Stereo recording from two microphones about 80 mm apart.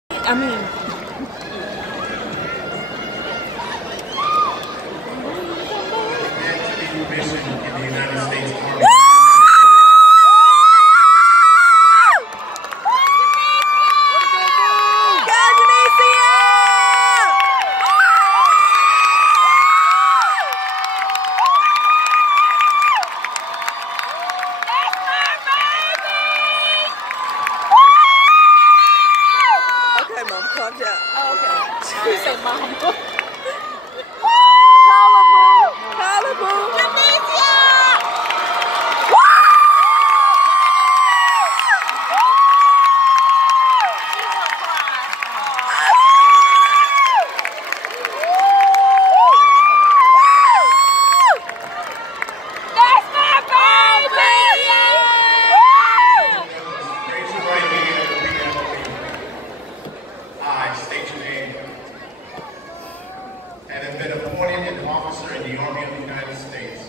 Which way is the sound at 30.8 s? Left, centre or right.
Left.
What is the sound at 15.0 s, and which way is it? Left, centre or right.
Crowd, left.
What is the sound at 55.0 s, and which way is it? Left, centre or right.
Vehicle, left.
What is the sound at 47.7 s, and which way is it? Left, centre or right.
Applause, left.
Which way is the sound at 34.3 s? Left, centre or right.
Centre.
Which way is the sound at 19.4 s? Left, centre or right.
Centre.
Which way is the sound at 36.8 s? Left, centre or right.
Left.